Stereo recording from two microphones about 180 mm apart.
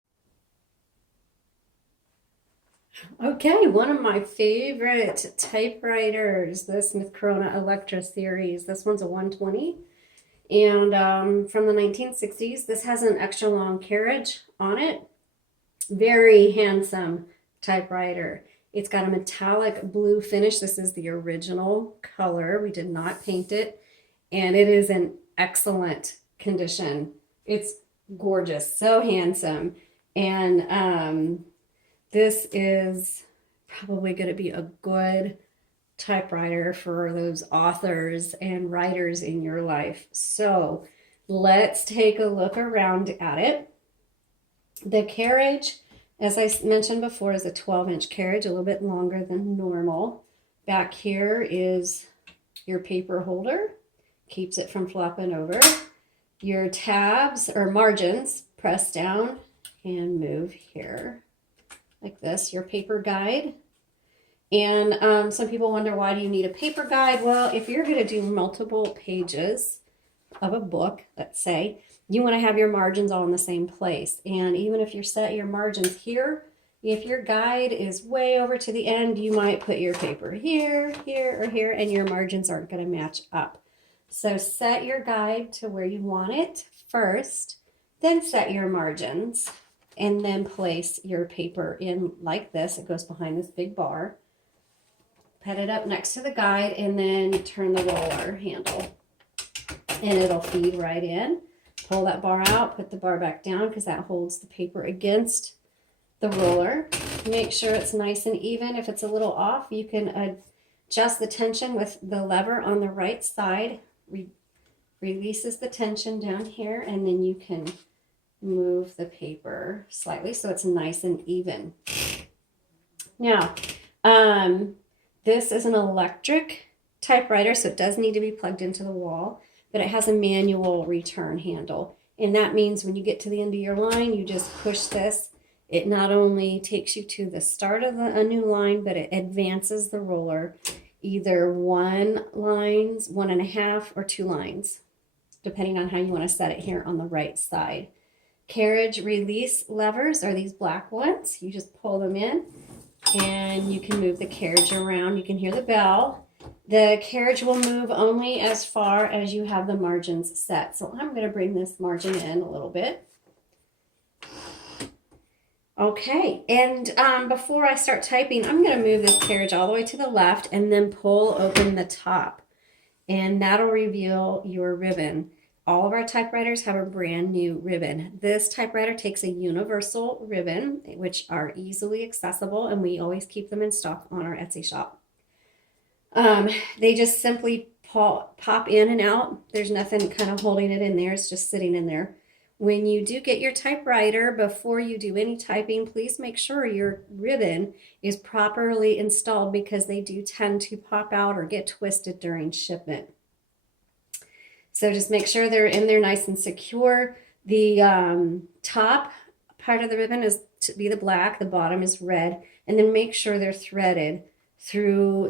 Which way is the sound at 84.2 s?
30° right (ahead or behind).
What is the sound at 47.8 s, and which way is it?
Speech, 45° right (ahead or behind).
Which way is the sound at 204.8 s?
50° right (ahead or behind).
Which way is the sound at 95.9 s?
35° right (ahead or behind).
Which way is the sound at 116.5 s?
35° right (ahead or behind).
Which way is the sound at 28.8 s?
55° right (ahead or behind).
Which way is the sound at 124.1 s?
40° right (ahead or behind).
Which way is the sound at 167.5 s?
50° right (ahead or behind).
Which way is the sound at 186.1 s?
50° right (ahead or behind).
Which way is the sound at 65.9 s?
30° right (ahead or behind).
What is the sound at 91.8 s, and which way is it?
A woman's voice, 35° right (ahead or behind).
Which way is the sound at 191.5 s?
50° right (ahead or behind).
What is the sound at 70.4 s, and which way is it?
Speech, 45° right (ahead or behind).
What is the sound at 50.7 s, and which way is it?
Speech, 45° right (ahead or behind).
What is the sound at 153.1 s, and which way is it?
A woman's voice, 45° right (ahead or behind).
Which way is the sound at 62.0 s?
40° right (ahead or behind).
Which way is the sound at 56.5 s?
45° right (ahead or behind).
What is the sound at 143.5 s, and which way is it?
A woman's voice, 45° right (ahead or behind).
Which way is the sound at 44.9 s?
40° right (ahead or behind).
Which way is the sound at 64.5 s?
40° right (ahead or behind).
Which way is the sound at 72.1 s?
45° right (ahead or behind).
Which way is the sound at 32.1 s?
50° right (ahead or behind).